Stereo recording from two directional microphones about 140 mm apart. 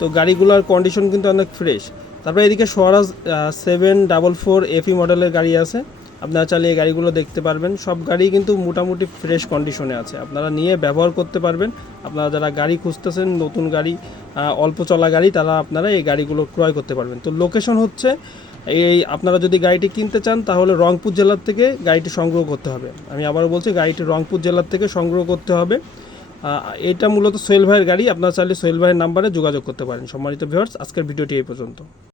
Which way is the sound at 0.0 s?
35° left (ahead or behind).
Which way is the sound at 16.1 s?
30° left (ahead or behind).